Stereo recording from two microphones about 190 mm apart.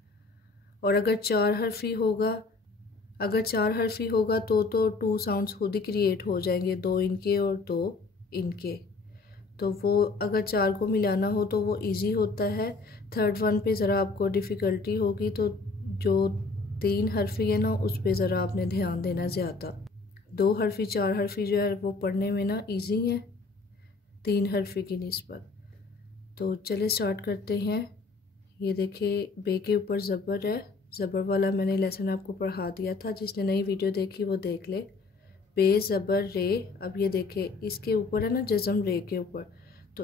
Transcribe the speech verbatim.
और अगर चार हरफी होगा अगर चार हरफी होगा तो तो टू साउंड्स खुद ही क्रिएट हो जाएंगे, दो इनके और दो इनके। तो वो अगर चार को मिलाना हो तो वो इजी होता है। थर्ड वन पे ज़रा आपको डिफ़िकल्टी होगी, तो जो तीन हरफी है ना उस पे ज़रा आपने ध्यान देना ज़्यादा। दो हरफी चार हरफी जो है वो पढ़ने में ना इजी है तीन हरफी की निस्बत। तो चले स्टार्ट करते हैं। ये देखिए बे के ऊपर ज़बर है, ज़बर वाला मैंने लेसन आपको पढ़ा दिया था, जिसने नई वीडियो देखी वो देख ले। बे ज़बर रे। अब ये देखे इसके ऊपर है ना जज़म रे के ऊपर, तो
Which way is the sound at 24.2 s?
55° left (ahead or behind).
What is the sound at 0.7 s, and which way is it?
A woman's voice, 55° left (ahead or behind).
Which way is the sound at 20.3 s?
55° left (ahead or behind).